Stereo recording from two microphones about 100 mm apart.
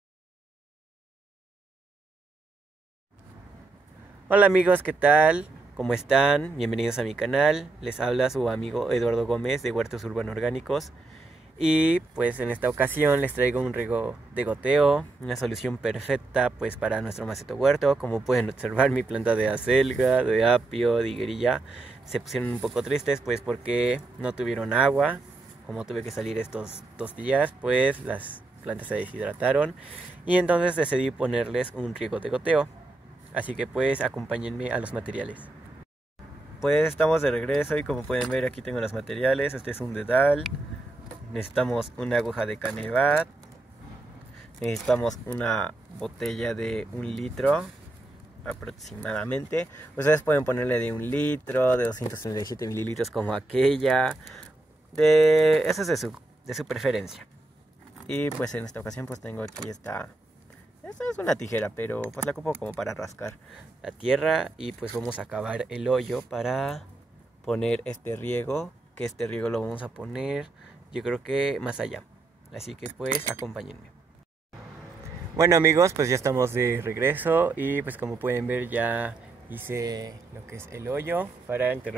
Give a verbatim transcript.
Hola amigos, ¿qué tal? ¿Cómo están? Bienvenidos a mi canal. Les habla su amigo Eduardo Gómez de Huertos Urbano Orgánicos. Y pues en esta ocasión les traigo un riego de goteo, una solución perfecta pues para nuestro maceto huerto. Como pueden observar, mi planta de acelga, de apio, de higuerilla se pusieron un poco tristes pues porque no tuvieron agua. Como tuve que salir estos dos días, pues las plantas se deshidrataron y entonces decidí ponerles un riego de goteo. Así que pues acompáñenme a los materiales. Pues estamos de regreso y como pueden ver aquí tengo los materiales. Este es un dedal. Necesitamos una aguja de Canebat. Necesitamos una botella de un litro aproximadamente. Ustedes pueden ponerle de un litro, de doscientos treinta y siete mililitros como aquella. De... Eso es de su, de su preferencia. Y pues en esta ocasión pues tengo aquí esta... Esta es una tijera, pero pues la ocupo como para rascar la tierra. Y pues vamos a cavar el hoyo para poner este riego. Que este riego lo vamos a poner, yo creo que más allá. Así que pues acompáñenme. Bueno amigos, pues ya estamos de regreso. Y pues como pueden ver ya hice lo que es el hoyo para enterrar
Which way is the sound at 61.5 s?
20° left (ahead or behind).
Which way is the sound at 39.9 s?
15° left (ahead or behind).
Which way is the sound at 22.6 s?
5° right (ahead or behind).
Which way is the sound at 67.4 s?
10° left (ahead or behind).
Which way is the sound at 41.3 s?
5° left (ahead or behind).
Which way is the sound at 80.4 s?
25° right (ahead or behind).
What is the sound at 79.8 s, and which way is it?
Speech, 40° right (ahead or behind).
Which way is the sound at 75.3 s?
30° right (ahead or behind).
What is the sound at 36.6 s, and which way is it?
Speech, 5° left (ahead or behind).